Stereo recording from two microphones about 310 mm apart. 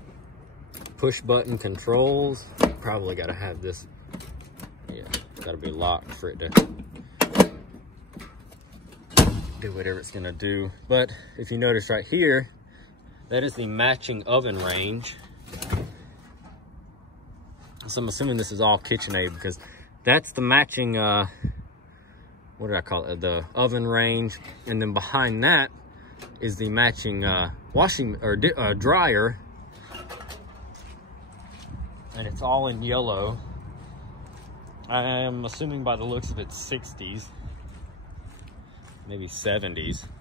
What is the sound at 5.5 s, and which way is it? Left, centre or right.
Speech, right.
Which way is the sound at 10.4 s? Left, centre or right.
Centre.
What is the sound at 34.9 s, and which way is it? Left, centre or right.
Speech, centre.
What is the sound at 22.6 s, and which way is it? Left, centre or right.
Speech, centre.